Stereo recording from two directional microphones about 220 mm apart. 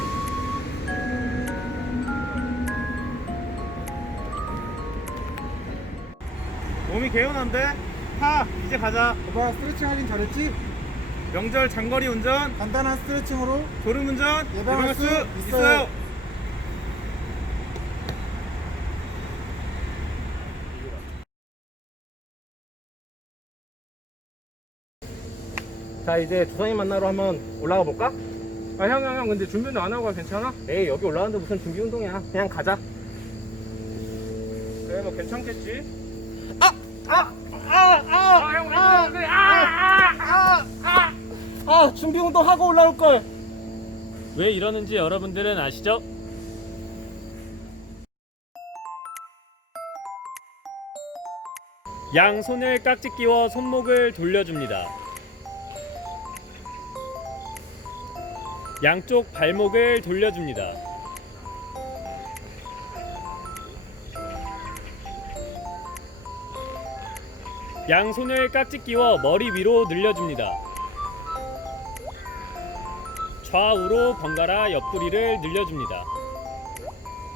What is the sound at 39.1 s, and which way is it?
Baby cry, 5° right (ahead or behind).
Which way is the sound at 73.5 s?
35° left (ahead or behind).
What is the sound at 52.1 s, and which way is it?
Speech, 35° left (ahead or behind).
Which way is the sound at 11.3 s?
15° left (ahead or behind).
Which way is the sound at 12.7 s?
15° right (ahead or behind).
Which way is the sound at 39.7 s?
5° right (ahead or behind).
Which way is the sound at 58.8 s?
35° left (ahead or behind).